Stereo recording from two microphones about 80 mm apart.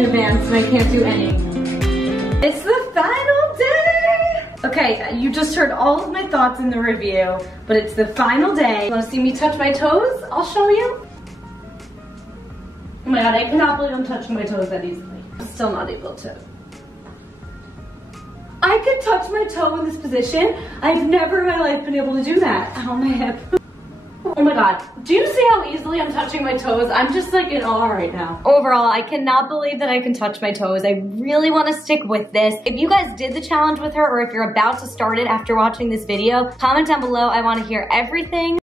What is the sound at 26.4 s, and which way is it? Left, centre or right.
A woman's voice, centre.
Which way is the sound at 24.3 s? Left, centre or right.
Centre.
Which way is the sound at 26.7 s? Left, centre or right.
Centre.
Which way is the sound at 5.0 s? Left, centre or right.
Centre.